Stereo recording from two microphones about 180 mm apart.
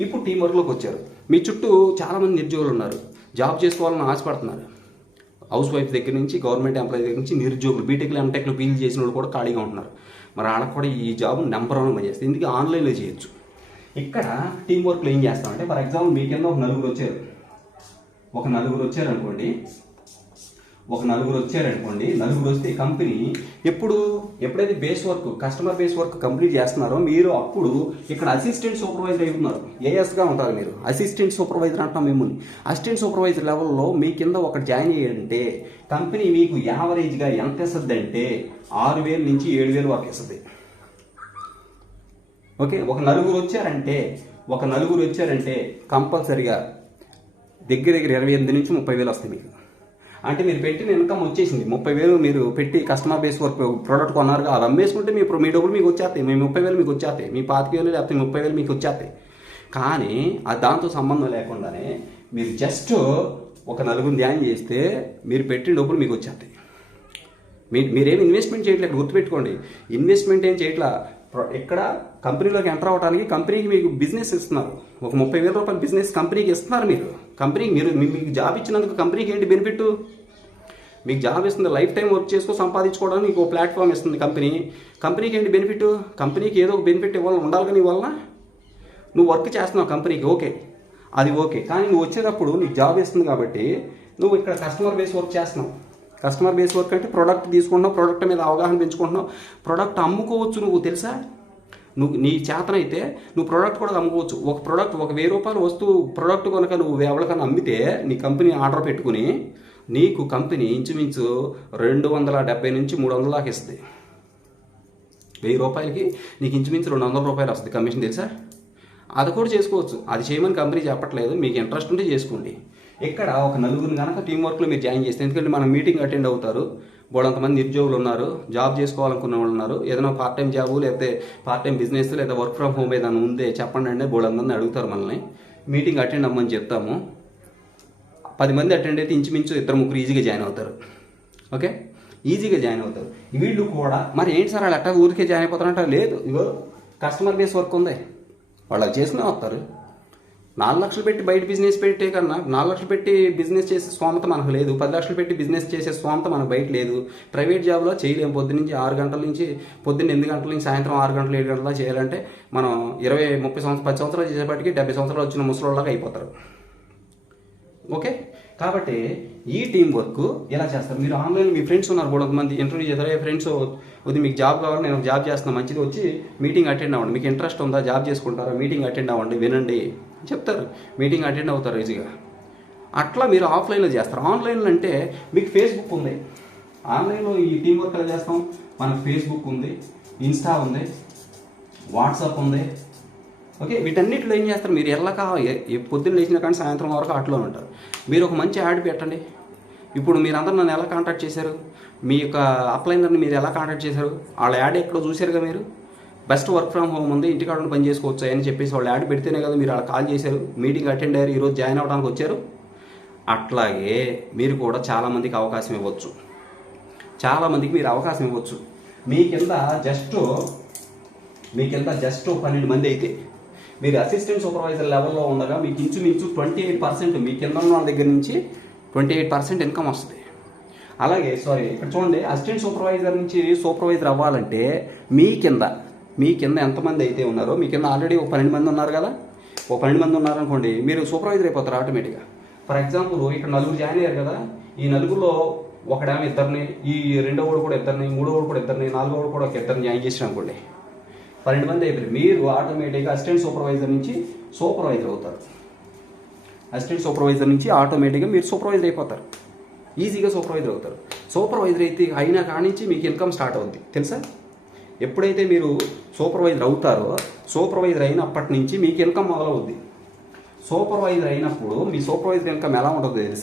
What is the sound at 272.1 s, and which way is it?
Speech, 15° right (ahead or behind).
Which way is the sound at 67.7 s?
10° right (ahead or behind).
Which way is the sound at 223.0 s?
5° left (ahead or behind).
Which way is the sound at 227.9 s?
20° right (ahead or behind).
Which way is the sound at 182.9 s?
Centre (ahead or behind).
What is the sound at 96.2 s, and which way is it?
Speech, 15° right (ahead or behind).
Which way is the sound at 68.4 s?
10° right (ahead or behind).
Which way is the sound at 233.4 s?
10° right (ahead or behind).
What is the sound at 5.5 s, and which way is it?
Speech, centre (ahead or behind).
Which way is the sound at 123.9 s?
Centre (ahead or behind).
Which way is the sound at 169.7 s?
10° right (ahead or behind).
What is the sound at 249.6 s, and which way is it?
Speech, centre (ahead or behind).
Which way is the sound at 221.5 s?
10° left (ahead or behind).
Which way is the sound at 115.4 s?
5° left (ahead or behind).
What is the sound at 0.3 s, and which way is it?
Speech, 5° left (ahead or behind).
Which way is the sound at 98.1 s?
5° left (ahead or behind).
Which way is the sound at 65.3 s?
5° right (ahead or behind).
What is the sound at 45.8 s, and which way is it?
Speech, 15° right (ahead or behind).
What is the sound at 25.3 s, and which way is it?
Speech, 5° right (ahead or behind).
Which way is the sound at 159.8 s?
10° right (ahead or behind).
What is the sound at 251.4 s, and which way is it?
Speech, centre (ahead or behind).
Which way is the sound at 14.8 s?
5° left (ahead or behind).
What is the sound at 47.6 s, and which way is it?
Speech, 10° right (ahead or behind).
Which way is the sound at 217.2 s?
5° right (ahead or behind).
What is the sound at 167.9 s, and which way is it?
A man's voice, 5° right (ahead or behind).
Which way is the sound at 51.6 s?
5° right (ahead or behind).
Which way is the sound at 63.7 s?
10° right (ahead or behind).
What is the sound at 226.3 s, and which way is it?
Speech, 10° right (ahead or behind).